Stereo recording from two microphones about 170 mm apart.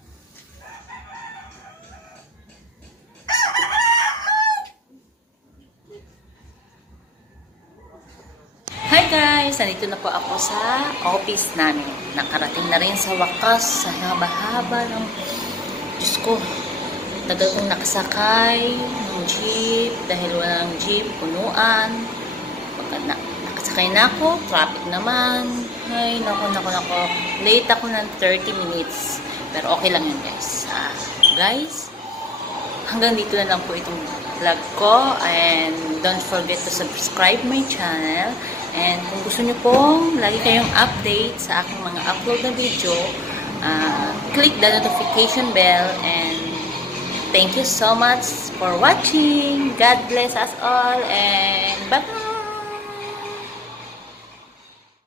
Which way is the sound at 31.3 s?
20° right (ahead or behind).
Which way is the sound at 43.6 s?
15° right (ahead or behind).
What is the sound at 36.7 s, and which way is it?
A woman's voice, 15° right (ahead or behind).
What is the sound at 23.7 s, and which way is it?
Speech, 20° right (ahead or behind).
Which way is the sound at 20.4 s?
20° right (ahead or behind).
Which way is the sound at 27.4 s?
15° right (ahead or behind).